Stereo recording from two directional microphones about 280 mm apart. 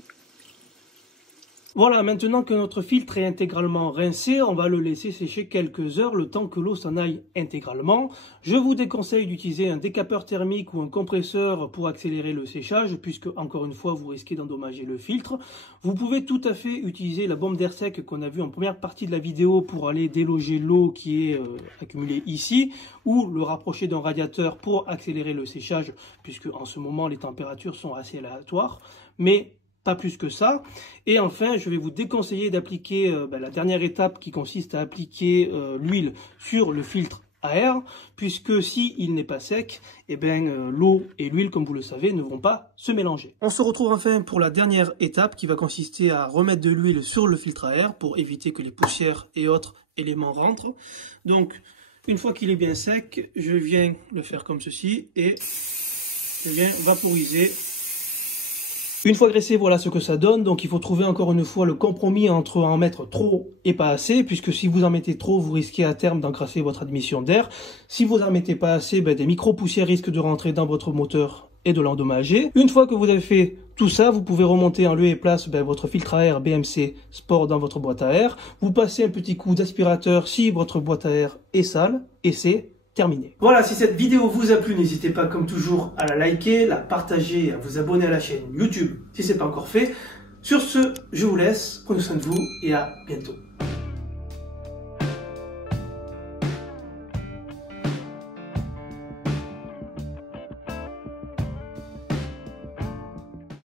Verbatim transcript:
Voilà, maintenant que notre filtre est intégralement rincé, on va le laisser sécher quelques heures, le temps que l'eau s'en aille intégralement. Je vous déconseille d'utiliser un décapeur thermique ou un compresseur pour accélérer le séchage, puisque, encore une fois, vous risquez d'endommager le filtre. Vous pouvez tout à fait utiliser la bombe d'air sec qu'on a vue en première partie de la vidéo pour aller déloger l'eau qui est euh, accumulée ici, ou le rapprocher d'un radiateur pour accélérer le séchage, puisque en ce moment, les températures sont assez aléatoires. Mais pas plus que ça. Et enfin, je vais vous déconseiller d'appliquer euh, ben, la dernière étape qui consiste à appliquer euh, l'huile sur le filtre à air, puisque si il n'est pas sec, eh ben, euh, l'eau et l'huile, comme vous le savez, ne vont pas se mélanger. On se retrouve enfin pour la dernière étape qui va consister à remettre de l'huile sur le filtre à air pour éviter que les poussières et autres éléments rentrent. Donc, une fois qu'il est bien sec, je viens le faire comme ceci et je viens vaporiser. Une fois graissé, voilà ce que ça donne. Donc il faut trouver encore une fois le compromis entre en mettre trop et pas assez, puisque si vous en mettez trop, vous risquez à terme d'encrasser votre admission d'air. Si vous en mettez pas assez, ben, des micro-poussières risquent de rentrer dans votre moteur et de l'endommager. Une fois que vous avez fait tout ça, vous pouvez remonter en lieu et place ben, votre filtre à air B M C Sport dans votre boîte à air. Vous passez un petit coup d'aspirateur si votre boîte à air est sale, et c'est terminé. Voilà, si cette vidéo vous a plu, n'hésitez pas comme toujours à la liker, la partager et à vous abonner à la chaîne YouTube si ce n'est pas encore fait. Sur ce, je vous laisse, prenez soin de vous et à bientôt.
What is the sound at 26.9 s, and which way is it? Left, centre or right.
Speech, centre.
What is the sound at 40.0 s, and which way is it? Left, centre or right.
Speech, left.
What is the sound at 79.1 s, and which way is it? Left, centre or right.
Speech, left.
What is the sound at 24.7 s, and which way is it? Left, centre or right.
Speech, centre.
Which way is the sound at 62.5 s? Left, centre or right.
Left.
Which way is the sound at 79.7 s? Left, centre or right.
Centre.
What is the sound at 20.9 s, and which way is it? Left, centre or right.
Speech, centre.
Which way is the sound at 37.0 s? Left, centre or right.
Left.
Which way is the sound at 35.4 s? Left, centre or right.
Left.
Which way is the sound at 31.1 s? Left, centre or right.
Left.